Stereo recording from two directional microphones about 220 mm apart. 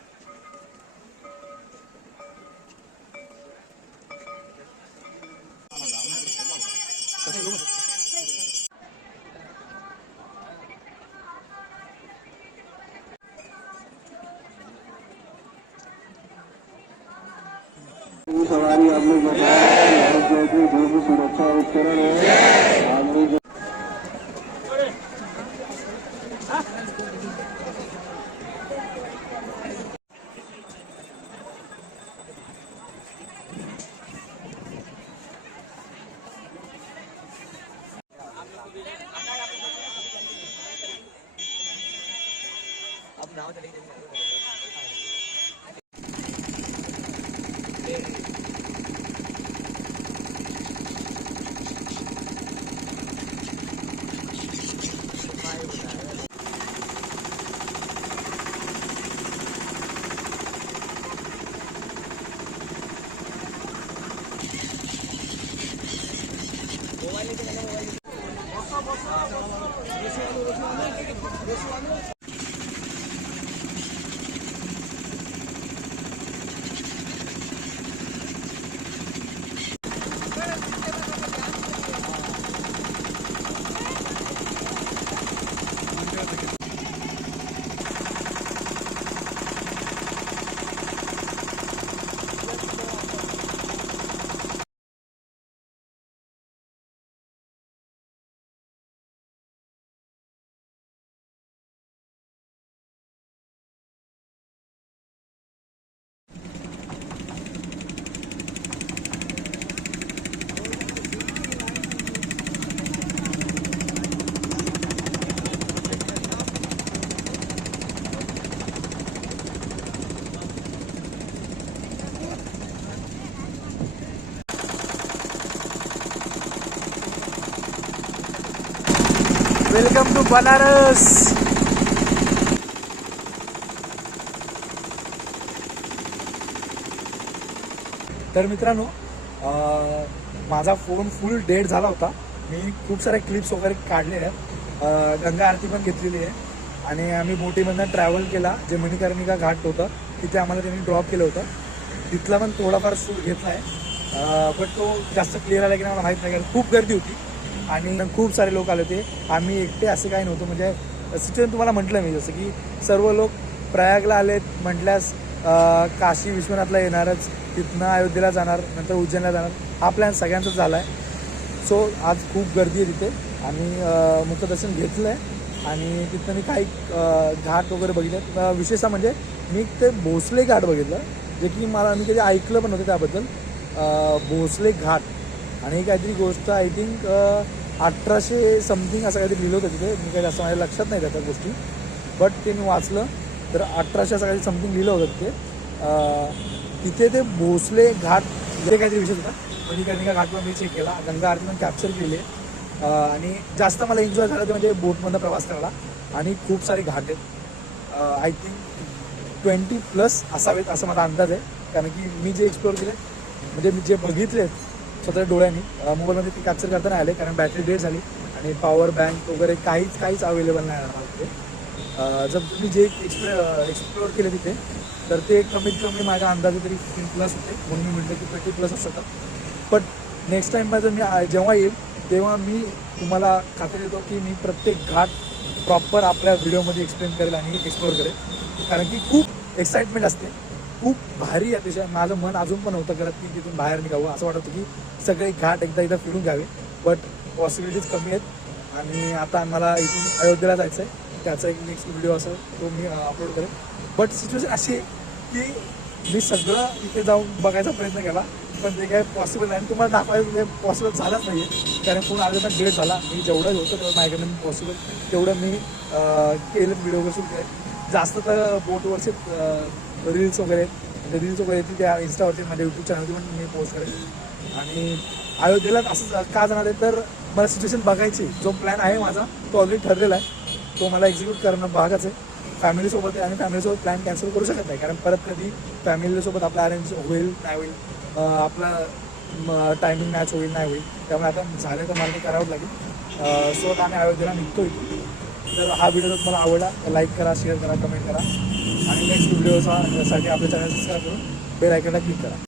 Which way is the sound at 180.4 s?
20° left (ahead or behind).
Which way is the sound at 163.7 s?
15° left (ahead or behind).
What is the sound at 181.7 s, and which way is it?
Speech, 20° left (ahead or behind).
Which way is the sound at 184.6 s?
20° left (ahead or behind).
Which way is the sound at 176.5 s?
20° left (ahead or behind).